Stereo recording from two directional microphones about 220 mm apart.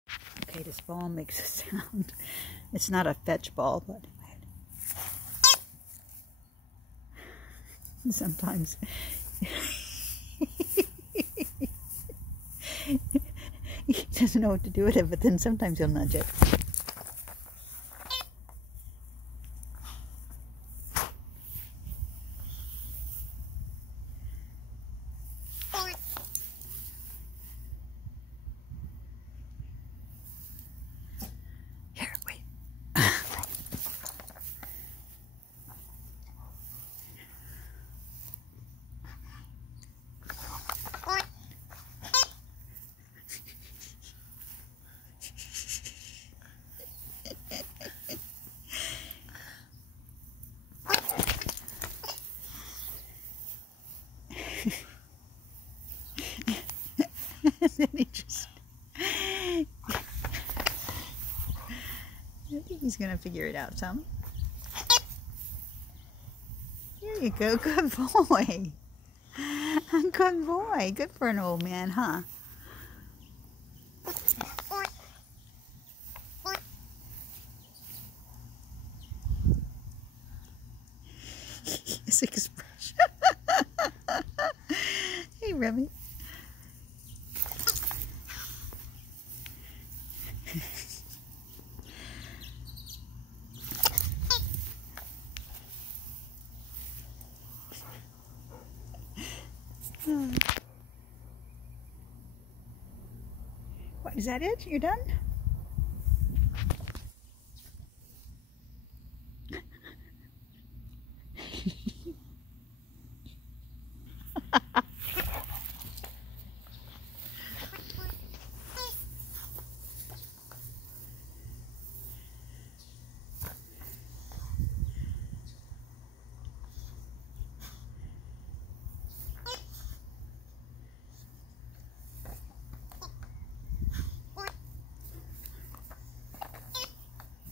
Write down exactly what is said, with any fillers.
Okay, this ball makes a sound. It's not a fetch ball, but sometimes he doesn't know what to do with it, but then sometimes he'll nudge it. And then he just, I think he's gonna figure it out some. There you go, good boy. Good boy, good for an old man, huh? His expression. Hey, Remy. What, is that it? You're done?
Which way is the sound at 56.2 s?
Centre (ahead or behind).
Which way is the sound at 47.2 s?
5° left (ahead or behind).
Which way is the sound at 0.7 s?
5° right (ahead or behind).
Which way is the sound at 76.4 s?
Centre (ahead or behind).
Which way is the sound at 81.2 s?
5° left (ahead or behind).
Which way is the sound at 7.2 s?
5° right (ahead or behind).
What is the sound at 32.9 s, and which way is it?
Throat clearing, 5° right (ahead or behind).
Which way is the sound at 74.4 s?
Centre (ahead or behind).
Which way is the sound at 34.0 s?
Centre (ahead or behind).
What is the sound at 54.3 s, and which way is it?
Wheeze, 5° right (ahead or behind).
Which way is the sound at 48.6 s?
Centre (ahead or behind).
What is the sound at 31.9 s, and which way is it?
Whispering, centre (ahead or behind).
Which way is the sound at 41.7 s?
5° left (ahead or behind).